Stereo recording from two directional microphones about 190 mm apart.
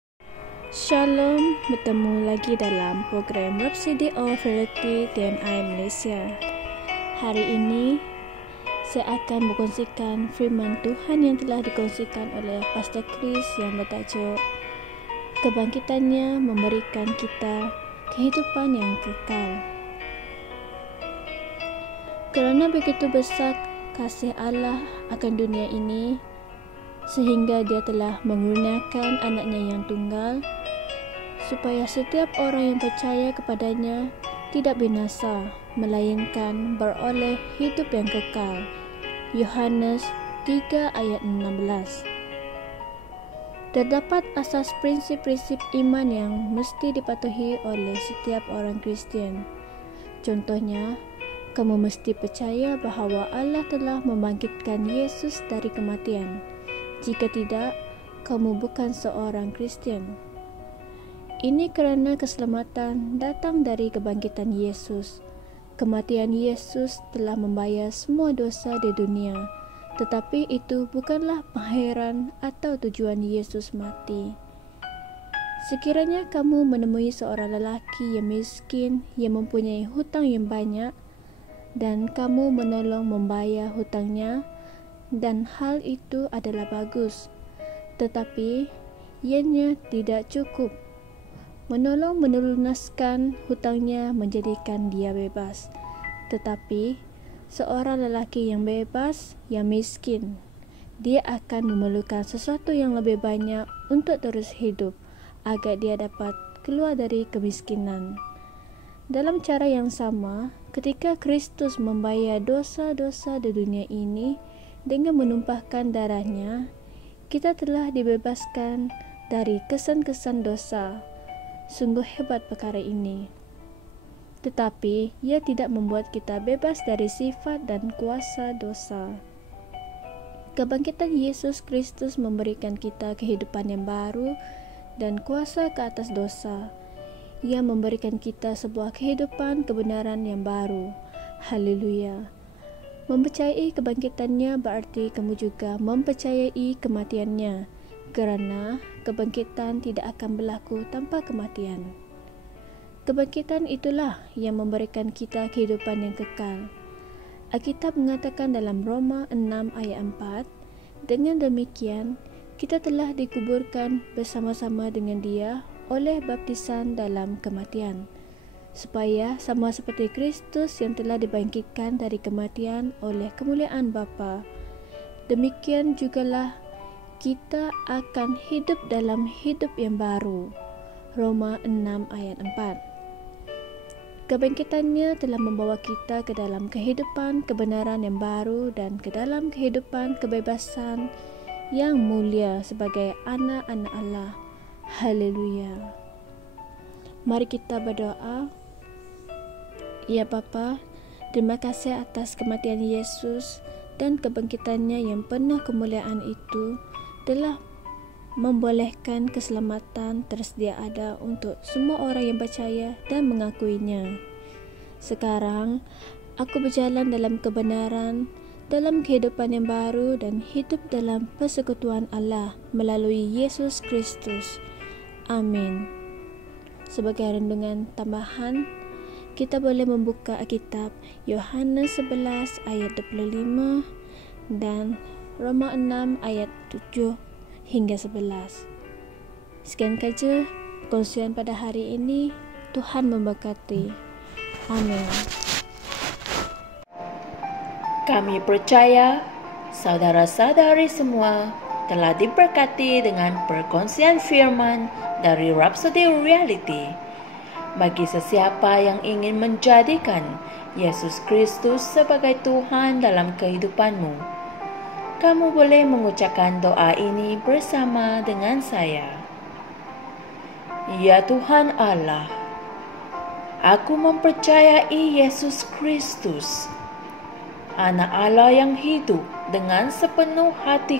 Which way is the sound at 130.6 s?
30° right (ahead or behind).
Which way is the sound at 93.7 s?
30° right (ahead or behind).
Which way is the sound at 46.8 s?
30° right (ahead or behind).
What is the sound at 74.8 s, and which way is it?
Music, 40° left (ahead or behind).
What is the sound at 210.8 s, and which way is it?
A woman's voice, 35° right (ahead or behind).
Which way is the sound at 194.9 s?
30° right (ahead or behind).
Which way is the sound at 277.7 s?
40° left (ahead or behind).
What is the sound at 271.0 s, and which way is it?
A woman's voice, 40° left (ahead or behind).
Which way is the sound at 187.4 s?
30° right (ahead or behind).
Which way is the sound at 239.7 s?
35° right (ahead or behind).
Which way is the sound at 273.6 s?
40° left (ahead or behind).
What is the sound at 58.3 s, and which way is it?
A woman's voice, 25° right (ahead or behind).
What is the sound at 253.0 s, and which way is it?
A woman's voice, 40° left (ahead or behind).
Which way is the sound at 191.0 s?
35° left (ahead or behind).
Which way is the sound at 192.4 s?
30° right (ahead or behind).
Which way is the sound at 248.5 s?
40° left (ahead or behind).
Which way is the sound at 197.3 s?
25° right (ahead or behind).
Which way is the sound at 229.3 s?
30° right (ahead or behind).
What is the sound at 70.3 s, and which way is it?
A woman's voice, 30° right (ahead or behind).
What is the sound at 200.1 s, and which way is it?
A woman's voice, 30° right (ahead or behind).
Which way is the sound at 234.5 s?
35° right (ahead or behind).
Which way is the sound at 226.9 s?
30° right (ahead or behind).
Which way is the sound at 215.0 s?
30° right (ahead or behind).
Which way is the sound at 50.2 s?
30° right (ahead or behind).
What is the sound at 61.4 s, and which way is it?
A woman's voice, 30° right (ahead or behind).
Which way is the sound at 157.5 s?
30° right (ahead or behind).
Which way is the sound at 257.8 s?
40° left (ahead or behind).